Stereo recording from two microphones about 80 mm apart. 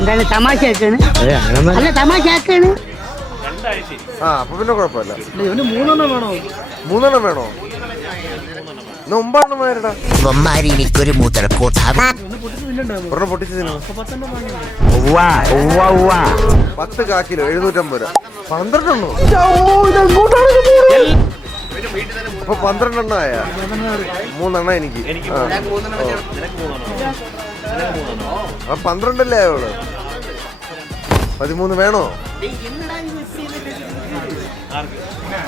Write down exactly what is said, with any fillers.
എന്താണ് തമാശയാക്കാണ്? അല്ല തമാശയാക്കാണ്. ആ അപ്പൊ പിന്നെ കുഴപ്പമില്ല. ഇവന് മൂന്നെണ്ണം വേണോ? മൂന്നെണ്ണം വേണോ? ഒമ്പതെണ്ണം വേരടാ. എനിക്കൊരു പത്ത് കാ കിലോ എഴുന്നൂറ്റമ്പത് രൂപ. പന്ത്രണ്ടെണ്ണോ? അപ്പൊ പന്ത്രണ്ടെണ്ണം ആയ മൂന്നെണ്ണം എനിക്ക്. പന്ത്രണ്ടല്ലേ ആയോള്? പതിമൂന്ന് വേണോ?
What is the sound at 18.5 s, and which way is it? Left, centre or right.
Speech, left.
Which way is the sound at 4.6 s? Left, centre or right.
Left.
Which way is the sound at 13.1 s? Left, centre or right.
Left.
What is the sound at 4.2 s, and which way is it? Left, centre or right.
Speech, centre.